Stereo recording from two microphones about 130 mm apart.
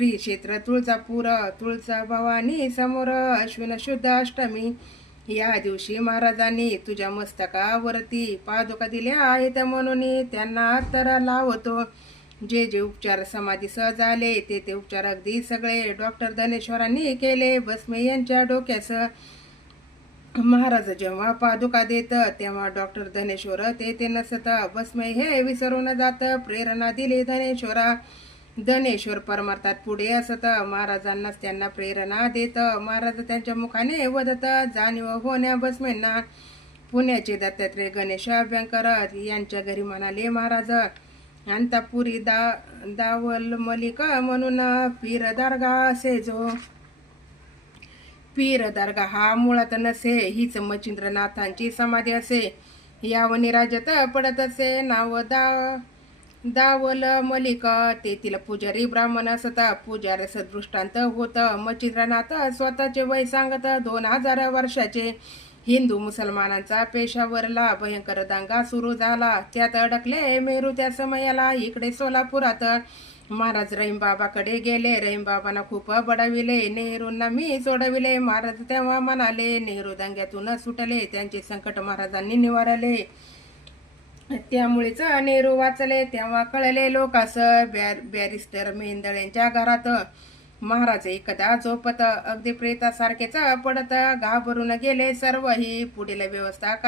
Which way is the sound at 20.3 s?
50° left (ahead or behind).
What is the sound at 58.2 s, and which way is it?
Speech, 55° left (ahead or behind).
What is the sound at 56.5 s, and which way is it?
Speech, 55° left (ahead or behind).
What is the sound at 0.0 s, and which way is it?
Speech, 45° left (ahead or behind).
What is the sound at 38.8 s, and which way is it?
Speech, 45° left (ahead or behind).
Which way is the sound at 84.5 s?
40° left (ahead or behind).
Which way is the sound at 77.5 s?
55° left (ahead or behind).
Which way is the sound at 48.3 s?
55° left (ahead or behind).